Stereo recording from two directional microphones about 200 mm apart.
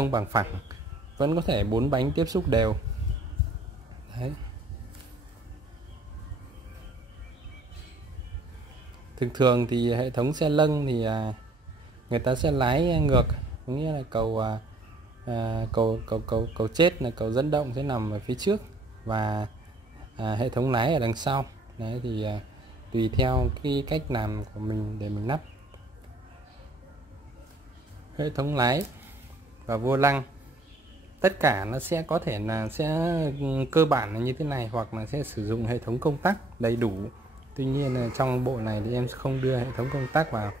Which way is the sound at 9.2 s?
20° right (ahead or behind).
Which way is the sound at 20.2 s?
25° right (ahead or behind).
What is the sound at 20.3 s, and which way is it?
Speech, 25° right (ahead or behind).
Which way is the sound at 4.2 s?
25° right (ahead or behind).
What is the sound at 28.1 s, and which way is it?
Speech, 20° right (ahead or behind).